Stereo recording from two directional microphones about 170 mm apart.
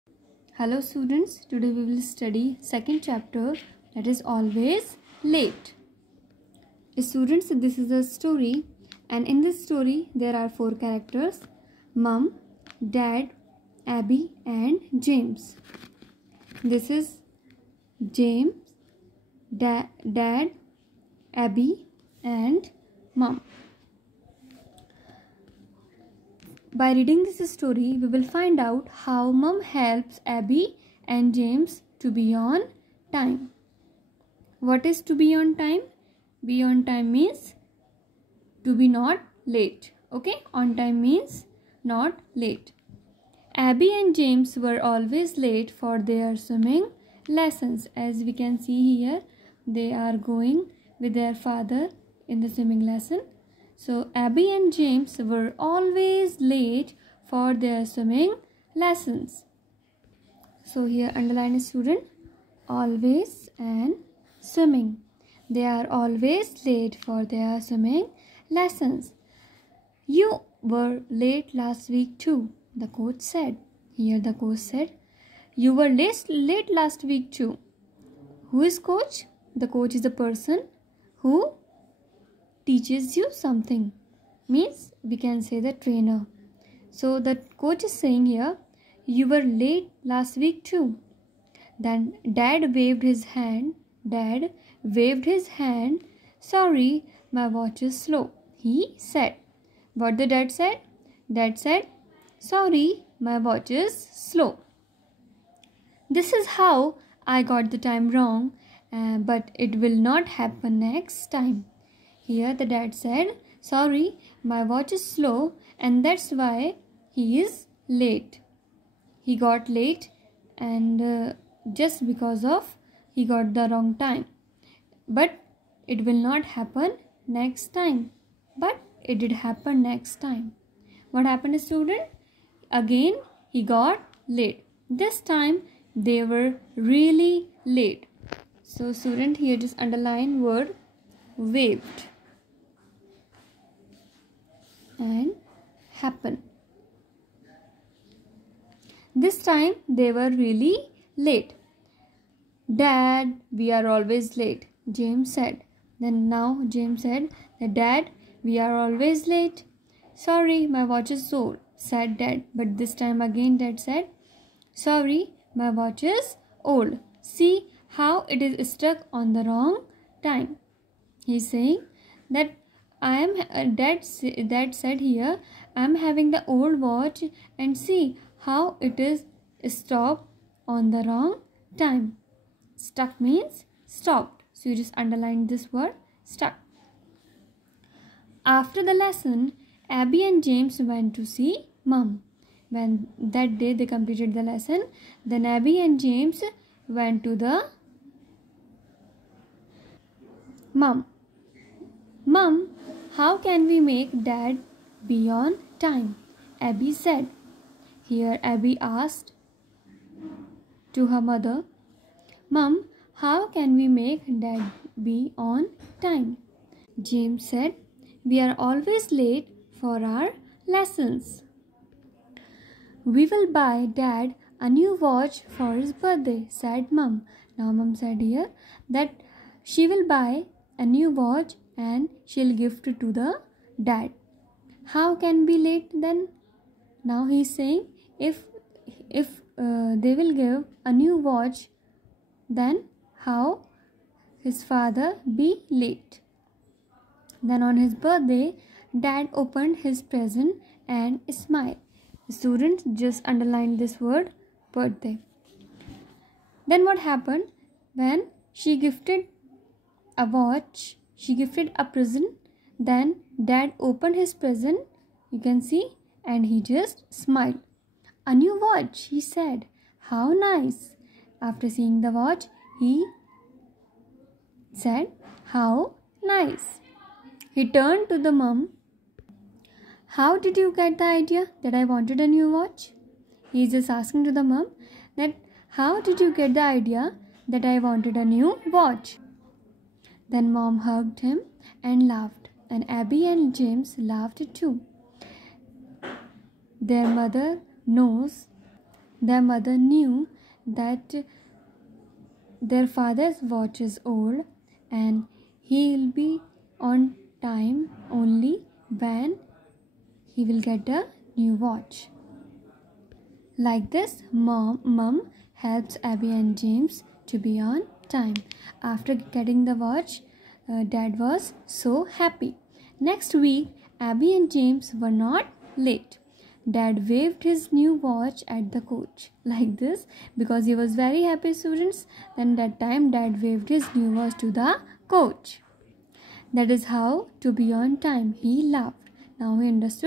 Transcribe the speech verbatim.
Hello students, today we will study second chapter, that is always late. Students, this is a story, and in this story there are four characters: Mom, Dad, Abby and James. This is James, da Dad, Abby and Mom. By reading this story, we will find out how Mom helps Abby and James to be on time. What is to be on time? Be on time means to be not late. Okay, on time means not late. Abby and James were always late for their swimming lessons. As we can see here, they are going with their father in the swimming lesson. So Abby and James were always late for their swimming lessons. So here underline, student, always and swimming. They are always late for their swimming lessons. You were late last week too, the coach said. Here the coach said, you were late, late last week too. Who is coach? The coach is the person who teaches you something. Means we can say the trainer. So the coach is saying here, you were late last week too. Then Dad waved his hand. Dad waved his hand. Sorry, my watch is slow, he said. What the dad said? Dad said, sorry, my watch is slow. This is how I got the time wrong, uh, but it will not happen next time. Here the dad said, sorry, my watch is slow and that's why he is late. He got late and uh, just because of he got the wrong time. But it will not happen next time. But it did happen next time. What happened, student? Again he got late. This time they were really late. So student, here just underline word waved and happen. This time they were really late. Dad, we are always late, James said. Then now James said, Dad, we are always late. Sorry, my watch is sore, said Dad. But this time again Dad said, sorry, my watch is old. See how it is stuck on the wrong time. He is saying that I am uh, that that said here I am having the old watch and see how it is stopped on the wrong time. Stuck means stopped. So you just underline this word stuck. After the lesson, Abby and James went to see Mom. When that day they completed the lesson, then Abby and James went to the Mom. Mom, how can we make Dad be on time? Abby said. Here Abby asked to her mother, Mom, how can we make Dad be on time? James said, we are always late for our lessons. We will buy Dad a new watch for his birthday, said Mom. Now Mom said here that she will buy a new watch and she'll gift it to the Dad. How can be late then? Now he's saying if if uh, they will give a new watch, then how his father be late? Then on his birthday, Dad opened his present and smiled. Students, just underline this word birthday. Then what happened? When she gifted a watch, she gifted a present, then Dad opened his present, you can see, and he just smiled. A new watch, he said. How nice. After seeing the watch, he said, how nice. He turned to the mom. How did you get the idea that I wanted a new watch? He is just asking to the mom that how did you get the idea that I wanted a new watch? Then Mom hugged him and laughed, and Abby and James laughed too. Their mother knows, their mother knew that their father's watch is old and he will be on time only when he will get a new watch. Like this, mom, mom helps Abby and James to be on time. After getting the watch, uh, Dad was so happy. Next week, Abby and James were not late. Dad waved his new watch at the coach like this because he was very happy, students. Then that time Dad waved his new watch to the coach. That is how to be on time. He laughed. Now he understood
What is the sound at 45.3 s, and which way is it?
A woman's voice, 25° right (ahead or behind).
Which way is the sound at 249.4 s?
20° right (ahead or behind).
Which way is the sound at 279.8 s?
25° right (ahead or behind).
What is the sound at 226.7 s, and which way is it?
A woman's voice, 25° right (ahead or behind).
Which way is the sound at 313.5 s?
25° right (ahead or behind).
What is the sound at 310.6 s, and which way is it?
A woman's voice, 25° right (ahead or behind).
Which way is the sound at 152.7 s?
20° right (ahead or behind).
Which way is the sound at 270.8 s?
25° right (ahead or behind).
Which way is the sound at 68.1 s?
25° right (ahead or behind).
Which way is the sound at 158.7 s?
25° right (ahead or behind).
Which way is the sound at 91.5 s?
25° right (ahead or behind).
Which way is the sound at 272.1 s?
25° right (ahead or behind).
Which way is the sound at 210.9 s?
30° right (ahead or behind).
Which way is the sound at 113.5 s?
25° right (ahead or behind).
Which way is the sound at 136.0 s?
25° right (ahead or behind).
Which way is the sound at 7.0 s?
20° right (ahead or behind).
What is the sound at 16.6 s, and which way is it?
A woman's voice, 25° right (ahead or behind).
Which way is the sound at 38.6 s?
30° right (ahead or behind).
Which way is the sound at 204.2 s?
25° right (ahead or behind).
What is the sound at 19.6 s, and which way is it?
A woman's voice, 25° right (ahead or behind).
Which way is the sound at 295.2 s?
25° right (ahead or behind).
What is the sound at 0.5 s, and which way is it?
A woman's voice, 25° right (ahead or behind).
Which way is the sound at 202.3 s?
25° right (ahead or behind).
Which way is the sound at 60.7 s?
25° right (ahead or behind).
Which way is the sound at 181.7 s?
25° right (ahead or behind).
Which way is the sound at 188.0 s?
25° right (ahead or behind).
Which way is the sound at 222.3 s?
25° right (ahead or behind).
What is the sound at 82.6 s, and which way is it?
Speech, 20° right (ahead or behind).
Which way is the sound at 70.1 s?
20° right (ahead or behind).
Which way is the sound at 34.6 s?
25° right (ahead or behind).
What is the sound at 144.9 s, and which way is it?
A woman's voice, 25° right (ahead or behind).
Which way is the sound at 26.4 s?
35° right (ahead or behind).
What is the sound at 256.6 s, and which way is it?
A woman's voice, 25° right (ahead or behind).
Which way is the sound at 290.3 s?
25° right (ahead or behind).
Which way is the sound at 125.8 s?
25° right (ahead or behind).